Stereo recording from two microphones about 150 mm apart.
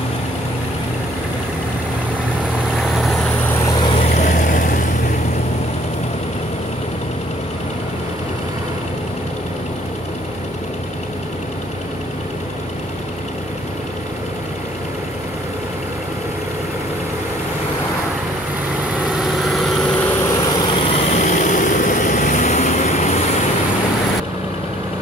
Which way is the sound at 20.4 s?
30° left (ahead or behind).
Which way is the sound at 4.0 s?
50° left (ahead or behind).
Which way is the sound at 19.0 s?
Centre (ahead or behind).